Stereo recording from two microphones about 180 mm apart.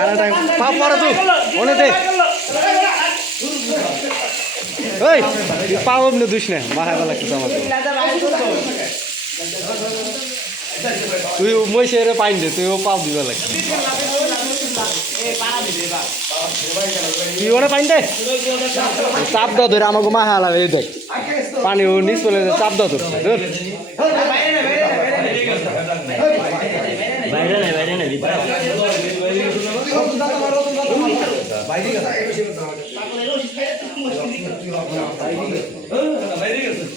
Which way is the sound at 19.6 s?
20° left (ahead or behind).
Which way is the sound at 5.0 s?
Centre (ahead or behind).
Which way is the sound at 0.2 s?
10° right (ahead or behind).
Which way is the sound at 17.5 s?
5° left (ahead or behind).